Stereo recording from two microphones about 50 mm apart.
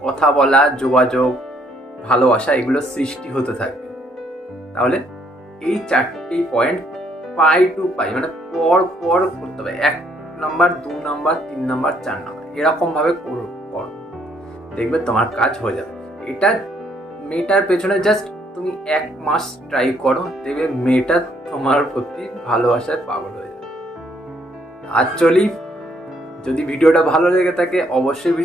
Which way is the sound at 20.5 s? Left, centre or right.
Centre.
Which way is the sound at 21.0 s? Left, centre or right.
Centre.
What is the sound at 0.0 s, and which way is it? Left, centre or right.
Speech, centre.